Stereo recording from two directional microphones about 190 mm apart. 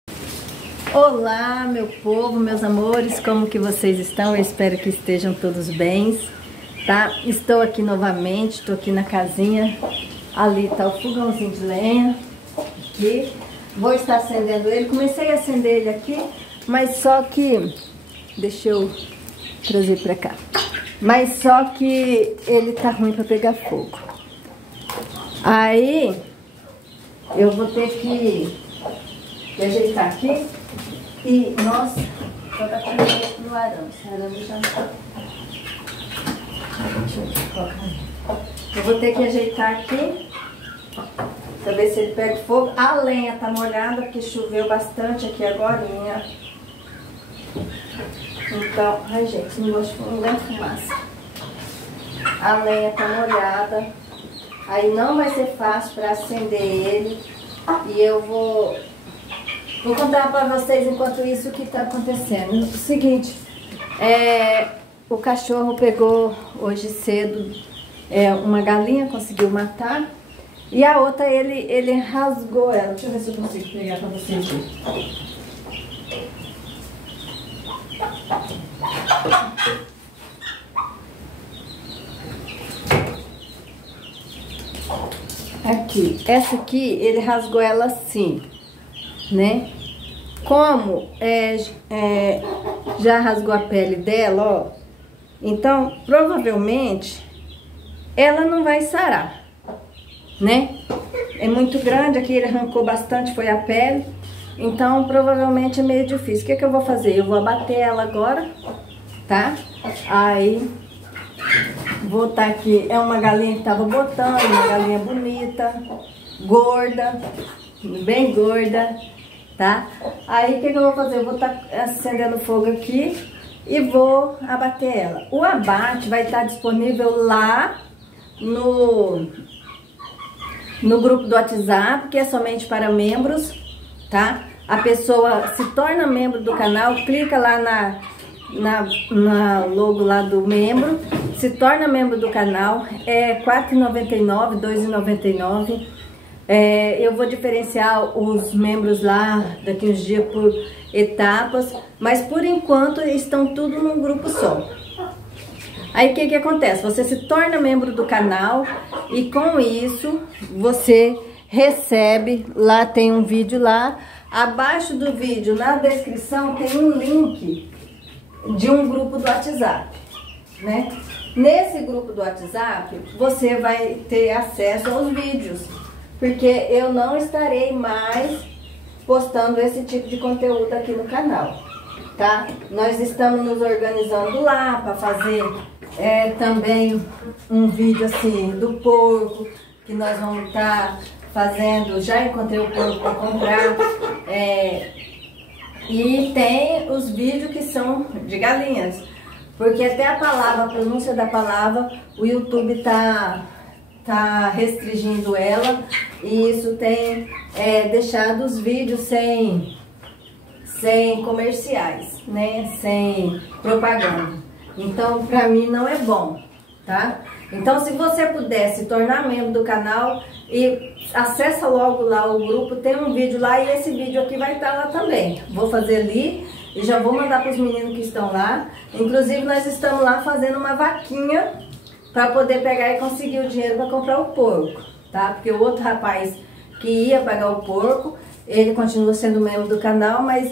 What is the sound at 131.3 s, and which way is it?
Speech, 10° left (ahead or behind).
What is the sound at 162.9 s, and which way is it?
A woman's voice, 5° left (ahead or behind).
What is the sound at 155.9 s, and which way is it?
A woman's voice, centre (ahead or behind).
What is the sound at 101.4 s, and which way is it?
Speech, 5° right (ahead or behind).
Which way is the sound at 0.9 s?
Centre (ahead or behind).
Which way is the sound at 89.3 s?
20° left (ahead or behind).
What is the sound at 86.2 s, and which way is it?
A woman's voice, 5° right (ahead or behind).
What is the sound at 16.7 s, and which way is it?
A woman's voice, 10° right (ahead or behind).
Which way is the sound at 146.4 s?
10° left (ahead or behind).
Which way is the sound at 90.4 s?
Centre (ahead or behind).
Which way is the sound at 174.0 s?
Centre (ahead or behind).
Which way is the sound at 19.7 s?
10° right (ahead or behind).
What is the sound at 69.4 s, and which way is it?
A woman's voice, 10° right (ahead or behind).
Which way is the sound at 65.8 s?
Centre (ahead or behind).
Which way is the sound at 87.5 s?
Centre (ahead or behind).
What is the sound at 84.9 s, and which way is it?
Bird, 35° left (ahead or behind).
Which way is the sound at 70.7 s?
15° left (ahead or behind).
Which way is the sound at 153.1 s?
Centre (ahead or behind).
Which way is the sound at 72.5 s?
25° right (ahead or behind).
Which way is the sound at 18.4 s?
Centre (ahead or behind).